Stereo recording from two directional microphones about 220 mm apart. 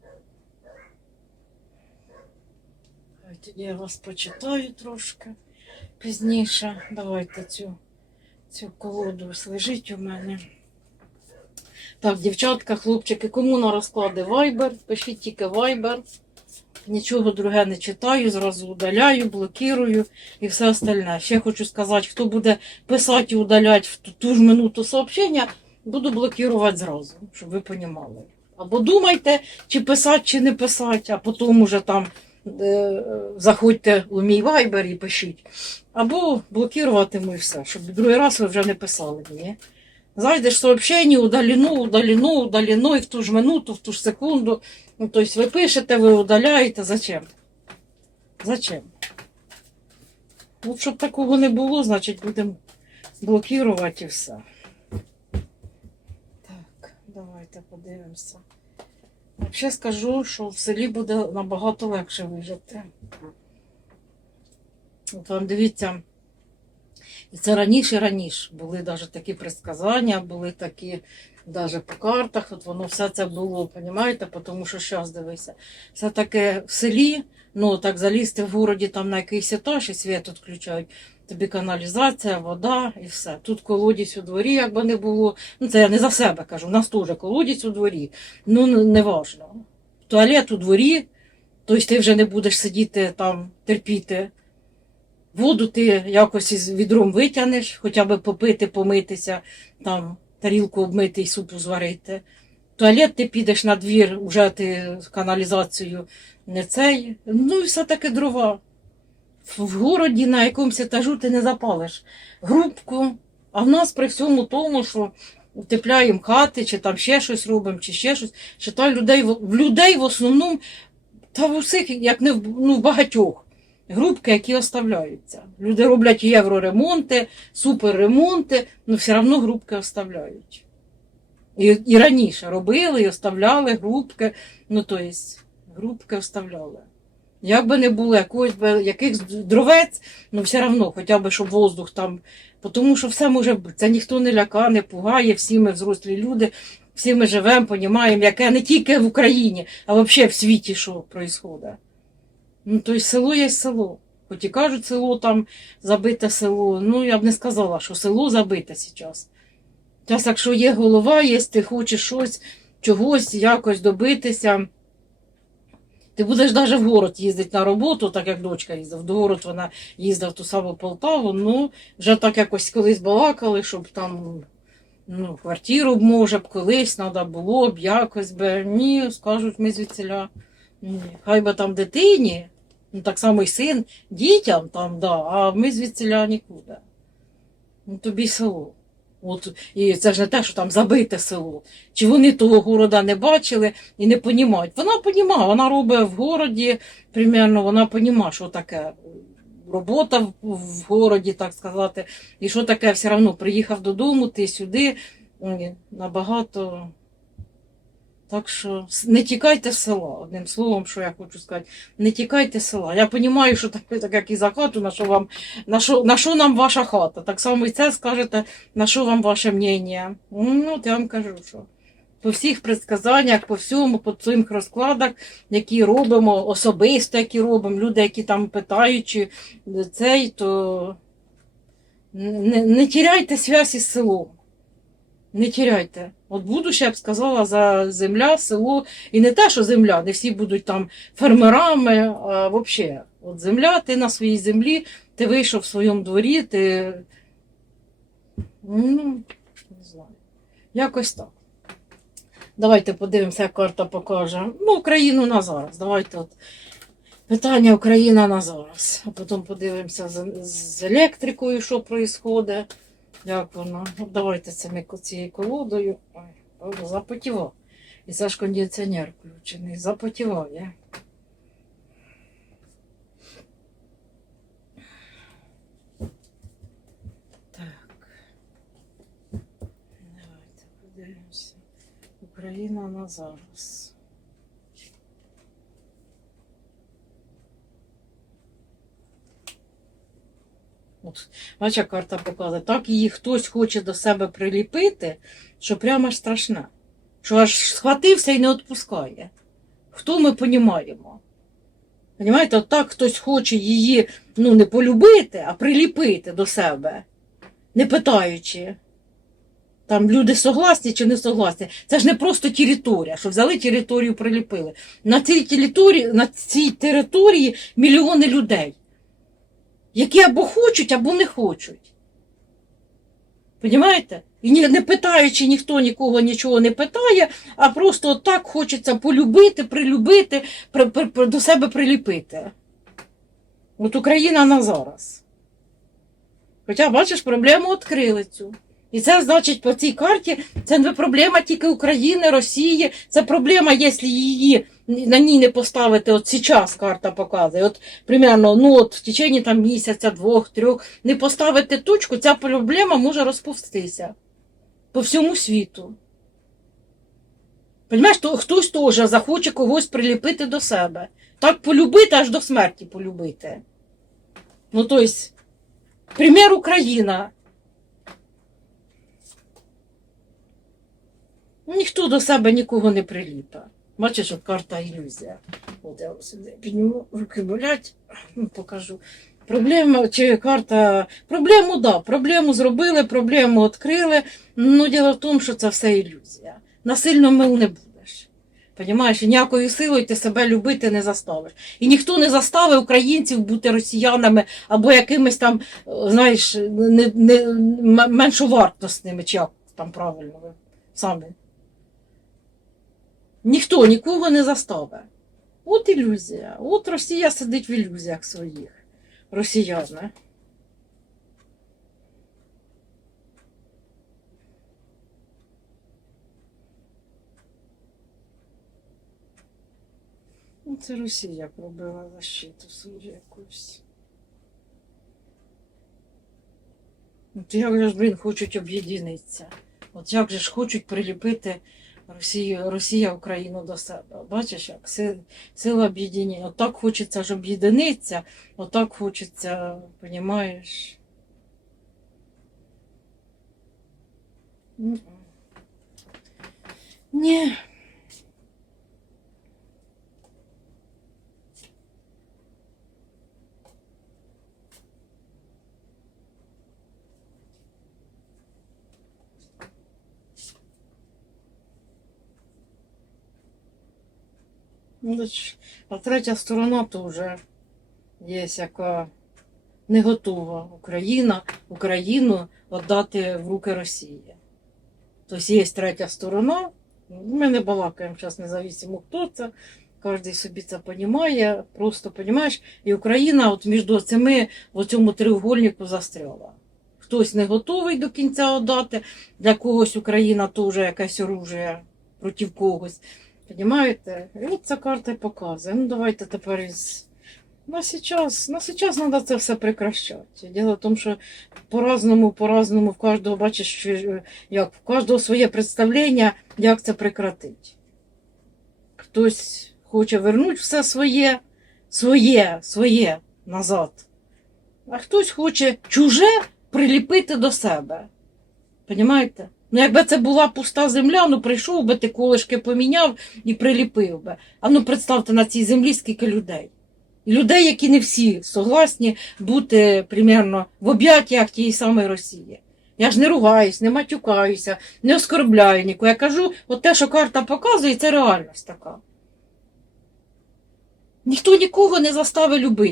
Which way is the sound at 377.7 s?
Centre (ahead or behind).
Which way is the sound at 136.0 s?
5° right (ahead or behind).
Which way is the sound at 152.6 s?
5° right (ahead or behind).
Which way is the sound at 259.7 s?
5° right (ahead or behind).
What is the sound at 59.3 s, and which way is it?
Speech, 5° right (ahead or behind).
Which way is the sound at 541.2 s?
5° right (ahead or behind).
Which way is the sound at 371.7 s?
5° right (ahead or behind).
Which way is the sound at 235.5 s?
5° right (ahead or behind).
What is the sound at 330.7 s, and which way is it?
Speech, 5° right (ahead or behind).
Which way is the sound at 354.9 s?
5° right (ahead or behind).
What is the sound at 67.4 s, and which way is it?
Speech, 5° right (ahead or behind).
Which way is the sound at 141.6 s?
5° right (ahead or behind).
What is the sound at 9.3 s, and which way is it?
Speech, 5° right (ahead or behind).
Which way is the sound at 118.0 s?
5° right (ahead or behind).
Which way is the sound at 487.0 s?
5° right (ahead or behind).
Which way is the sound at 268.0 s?
5° left (ahead or behind).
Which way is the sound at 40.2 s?
Centre (ahead or behind).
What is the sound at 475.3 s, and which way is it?
Speech, 5° right (ahead or behind).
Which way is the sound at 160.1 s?
5° right (ahead or behind).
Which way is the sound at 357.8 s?
5° right (ahead or behind).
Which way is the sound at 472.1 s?
5° right (ahead or behind).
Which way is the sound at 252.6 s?
Centre (ahead or behind).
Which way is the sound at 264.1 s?
Centre (ahead or behind).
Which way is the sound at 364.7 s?
5° right (ahead or behind).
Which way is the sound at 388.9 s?
5° right (ahead or behind).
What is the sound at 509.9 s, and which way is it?
Speech, 5° right (ahead or behind).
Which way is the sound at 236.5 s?
5° right (ahead or behind).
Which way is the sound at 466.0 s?
Centre (ahead or behind).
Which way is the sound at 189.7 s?
5° right (ahead or behind).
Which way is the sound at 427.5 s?
5° right (ahead or behind).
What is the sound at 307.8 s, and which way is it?
Speech, 5° right (ahead or behind).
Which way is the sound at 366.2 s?
5° right (ahead or behind).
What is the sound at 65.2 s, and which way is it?
Speech, 5° right (ahead or behind).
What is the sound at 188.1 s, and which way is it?
Speech, 5° right (ahead or behind).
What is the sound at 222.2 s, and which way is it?
Speech, 5° right (ahead or behind).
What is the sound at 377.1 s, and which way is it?
Speech, centre (ahead or behind).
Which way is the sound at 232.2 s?
5° right (ahead or behind).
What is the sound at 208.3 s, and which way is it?
Speech, 5° right (ahead or behind).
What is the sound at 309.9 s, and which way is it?
Speech, centre (ahead or behind).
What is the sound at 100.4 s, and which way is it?
Speech, 5° right (ahead or behind).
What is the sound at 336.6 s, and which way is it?
Speech, 5° right (ahead or behind).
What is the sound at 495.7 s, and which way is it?
Speech, 5° right (ahead or behind).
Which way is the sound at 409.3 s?
5° right (ahead or behind).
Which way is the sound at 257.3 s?
5° right (ahead or behind).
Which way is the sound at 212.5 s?
5° right (ahead or behind).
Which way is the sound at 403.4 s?
5° right (ahead or behind).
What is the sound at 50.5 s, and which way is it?
Speech, 5° right (ahead or behind).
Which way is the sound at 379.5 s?
5° right (ahead or behind).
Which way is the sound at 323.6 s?
5° right (ahead or behind).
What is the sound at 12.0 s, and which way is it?
Speech, 5° right (ahead or behind).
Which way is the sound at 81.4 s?
5° right (ahead or behind).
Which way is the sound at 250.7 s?
5° right (ahead or behind).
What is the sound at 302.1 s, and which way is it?
Speech, 5° right (ahead or behind).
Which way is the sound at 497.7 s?
5° right (ahead or behind).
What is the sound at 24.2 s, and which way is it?
Speech, 5° right (ahead or behind).